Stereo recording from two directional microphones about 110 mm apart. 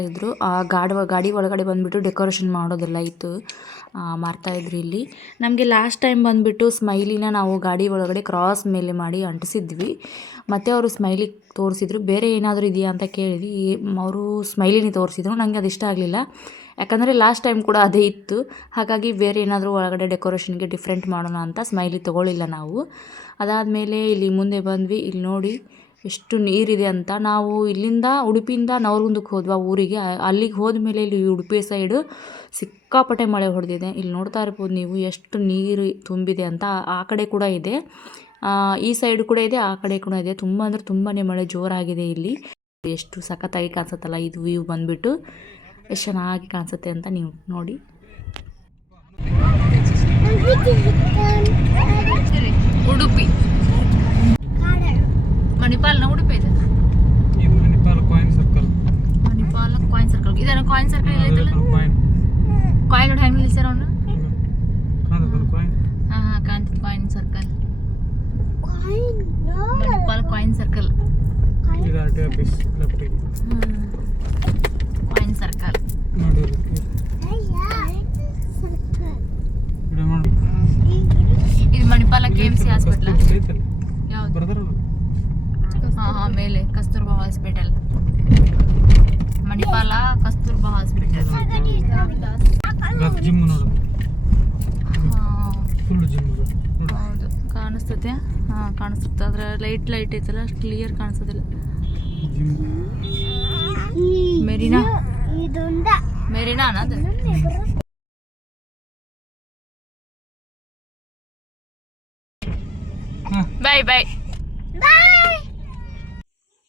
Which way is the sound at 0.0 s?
30° left (ahead or behind).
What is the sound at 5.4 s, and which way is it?
A woman's voice, 90° left.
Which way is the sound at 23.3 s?
35° left (ahead or behind).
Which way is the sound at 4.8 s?
45° left (ahead or behind).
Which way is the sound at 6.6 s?
40° left (ahead or behind).